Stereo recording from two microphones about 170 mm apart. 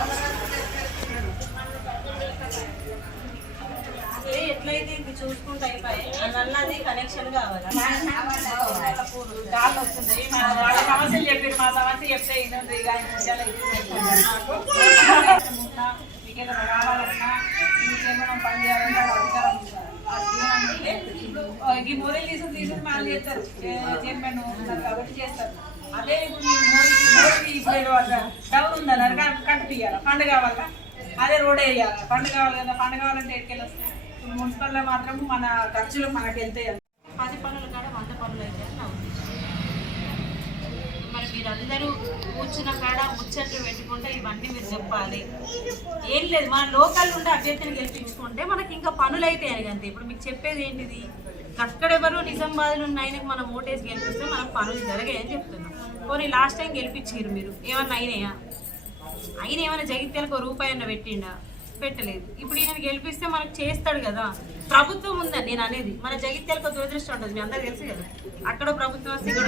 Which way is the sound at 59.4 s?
Centre (ahead or behind).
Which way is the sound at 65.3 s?
Centre (ahead or behind).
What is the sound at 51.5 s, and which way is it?
A woman's voice, centre (ahead or behind).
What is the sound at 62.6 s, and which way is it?
A woman's voice, centre (ahead or behind).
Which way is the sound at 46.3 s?
25° left (ahead or behind).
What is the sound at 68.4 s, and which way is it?
A woman's voice, centre (ahead or behind).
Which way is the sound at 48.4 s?
Centre (ahead or behind).